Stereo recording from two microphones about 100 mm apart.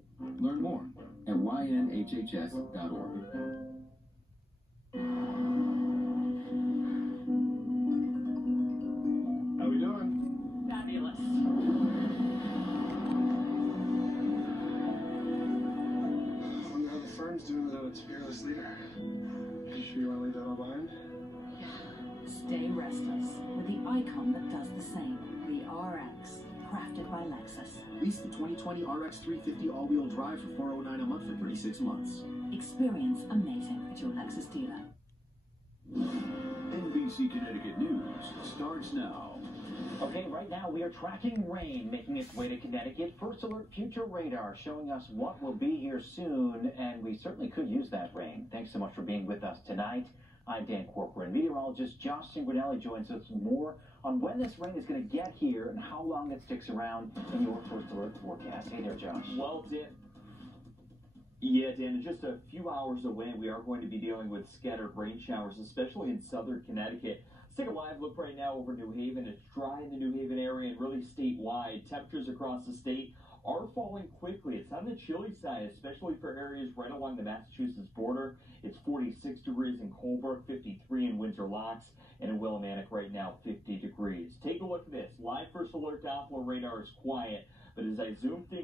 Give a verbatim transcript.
Learn more at Y N H H S dot org. How we doing? Fabulous. I wonder how the firm's doing without its fearless leader. You sure you want to leave that all behind? Yeah. Stay restless with the icon that does the same. The R X, crafted by Lexus. Lease the twenty twenty R X three fifty all-wheel drive for four hundred nine dollars a month for thirty-six months. Experience amazing at your Lexus dealer. N B C Connecticut News starts now. Okay, right now we are tracking rain making its way to Connecticut. First Alert Future Radar showing us what will be here soon, and we certainly could use that rain. Thanks so much for being with us tonight. I'm Dan Corcoran. Meteorologist Josh Cinquinelli joins us more on when this rain is going to get here and how long it sticks around in your First Alert forecast. Hey there, Josh. Well, Dan. Yeah, Dan, in just a few hours away, we are going to be dealing with scattered rain showers, especially in southern Connecticut. Let's take a live look right now over New Haven. It's dry in the New Haven area and really statewide. Temperatures across the state are falling quickly. It's on the chilly side, especially for areas right along the Massachusetts border. It's forty-six degrees in Colebrook, fifty-three in Windsor Locks, and in Willimantic right now, fifty degrees. Take a look at this. Live First Alert Doppler radar is quiet, but as I zoom things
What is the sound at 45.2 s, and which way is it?
Speech, 25° left (ahead or behind).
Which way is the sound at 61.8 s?
30° left (ahead or behind).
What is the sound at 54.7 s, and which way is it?
Speech, 30° left (ahead or behind).